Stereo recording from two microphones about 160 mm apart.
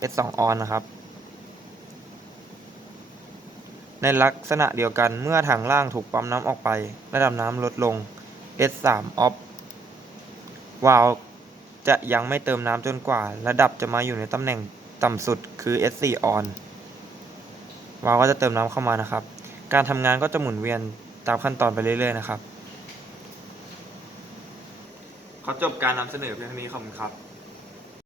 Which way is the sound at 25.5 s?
10° right (ahead or behind).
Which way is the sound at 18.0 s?
15° right (ahead or behind).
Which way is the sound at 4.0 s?
15° right (ahead or behind).